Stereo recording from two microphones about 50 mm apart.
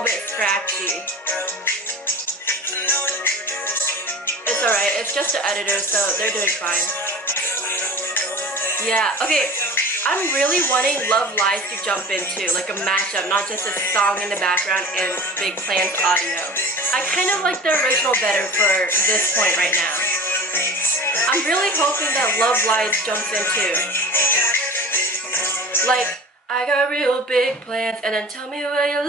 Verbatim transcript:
A bit scratchy. It's alright, it's just the editor, so they're doing fine. Yeah, okay, I'm really wanting Love Lies to jump into, like a mashup, not just a song in the background and Big Plan's audio. I kind of like the original better for this point right now. I'm really hoping that Love Lies jumps into, like, I got real big plans, and then tell me where you live.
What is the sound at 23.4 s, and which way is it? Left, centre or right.
Speech, left.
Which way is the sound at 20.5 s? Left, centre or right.
Left.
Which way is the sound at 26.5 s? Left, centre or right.
Centre.